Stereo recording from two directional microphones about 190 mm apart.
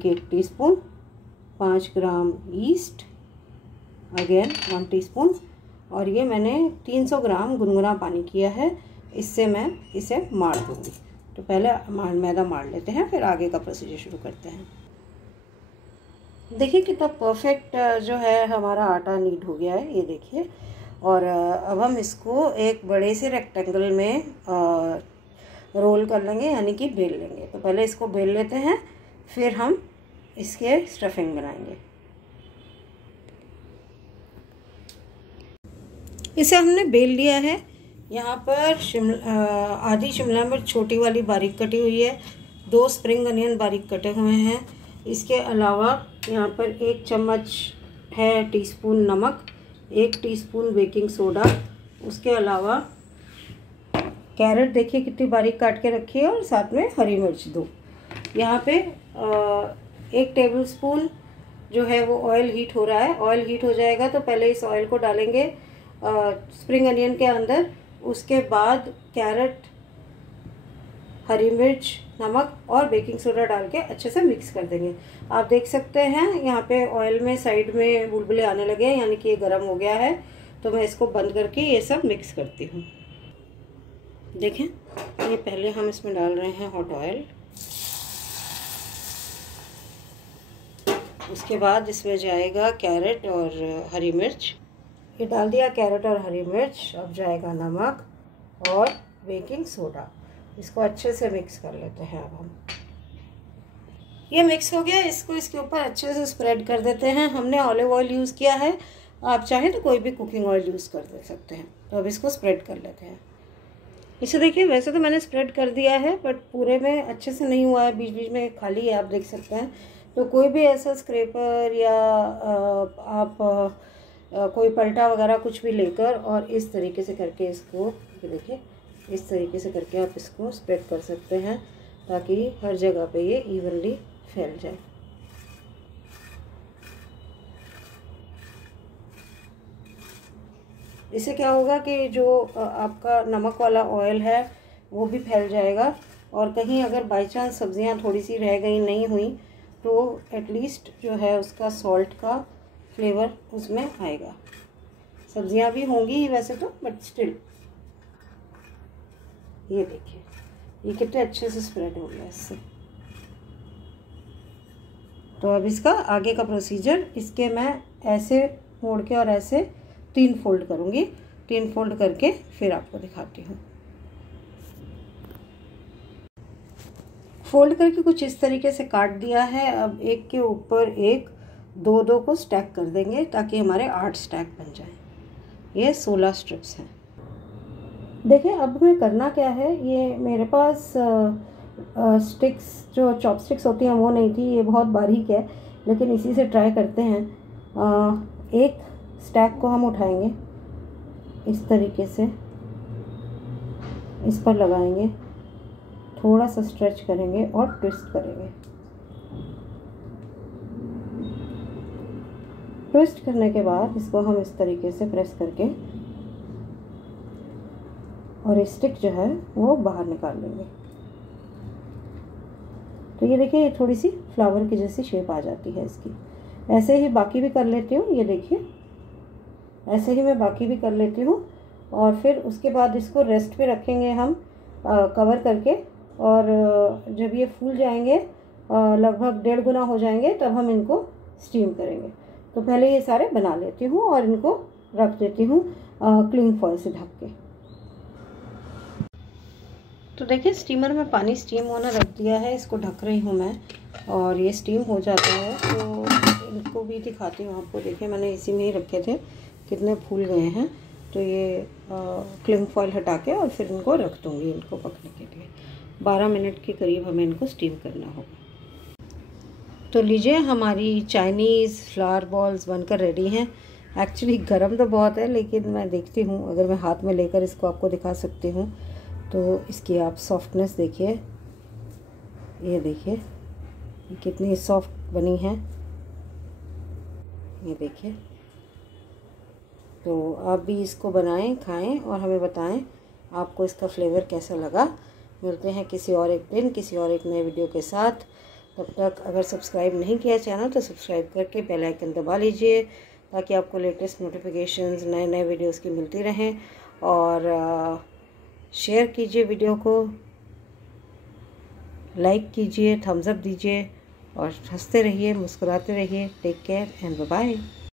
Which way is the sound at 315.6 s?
20° left (ahead or behind).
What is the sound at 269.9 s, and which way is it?
A woman's voice, 5° left (ahead or behind).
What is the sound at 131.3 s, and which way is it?
A woman's voice, 15° left (ahead or behind).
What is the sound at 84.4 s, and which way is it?
A woman's voice, 20° left (ahead or behind).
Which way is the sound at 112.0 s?
10° left (ahead or behind).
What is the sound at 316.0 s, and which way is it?
Speech, 10° left (ahead or behind).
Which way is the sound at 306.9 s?
20° left (ahead or behind).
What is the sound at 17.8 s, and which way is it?
Speech, 10° right (ahead or behind).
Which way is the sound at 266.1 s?
15° left (ahead or behind).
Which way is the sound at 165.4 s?
40° left (ahead or behind).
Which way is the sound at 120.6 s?
5° left (ahead or behind).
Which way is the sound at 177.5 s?
5° left (ahead or behind).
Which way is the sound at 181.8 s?
15° left (ahead or behind).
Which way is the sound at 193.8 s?
10° left (ahead or behind).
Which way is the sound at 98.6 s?
10° left (ahead or behind).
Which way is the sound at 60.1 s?
10° left (ahead or behind).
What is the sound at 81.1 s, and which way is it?
Speech, 25° left (ahead or behind).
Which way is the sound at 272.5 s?
10° left (ahead or behind).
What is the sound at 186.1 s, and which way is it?
Speech, 10° left (ahead or behind).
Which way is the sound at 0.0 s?
10° left (ahead or behind).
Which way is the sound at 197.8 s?
10° left (ahead or behind).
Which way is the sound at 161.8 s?
10° left (ahead or behind).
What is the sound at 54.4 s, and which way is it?
A woman's voice, 10° left (ahead or behind).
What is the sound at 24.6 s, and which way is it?
A woman's voice, 20° right (ahead or behind).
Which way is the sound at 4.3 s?
10° left (ahead or behind).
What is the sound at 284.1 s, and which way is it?
A woman's voice, 10° left (ahead or behind).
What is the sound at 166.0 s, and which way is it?
A woman's voice, 10° left (ahead or behind).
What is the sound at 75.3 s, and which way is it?
A woman's voice, 15° left (ahead or behind).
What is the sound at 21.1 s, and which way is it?
Speech, 10° right (ahead or behind).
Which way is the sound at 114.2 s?
5° left (ahead or behind).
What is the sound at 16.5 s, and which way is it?
Speech, 10° right (ahead or behind).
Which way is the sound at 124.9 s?
5° left (ahead or behind).